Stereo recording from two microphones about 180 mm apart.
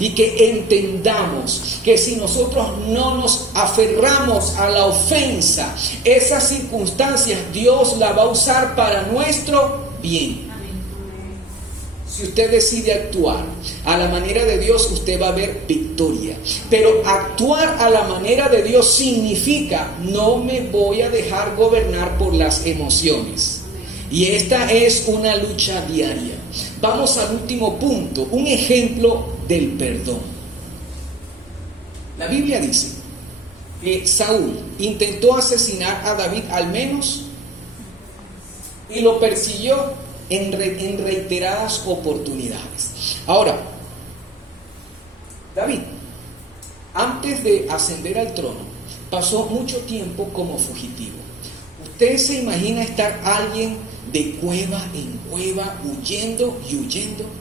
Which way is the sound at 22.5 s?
40° right (ahead or behind).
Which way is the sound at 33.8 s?
40° right (ahead or behind).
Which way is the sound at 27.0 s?
40° right (ahead or behind).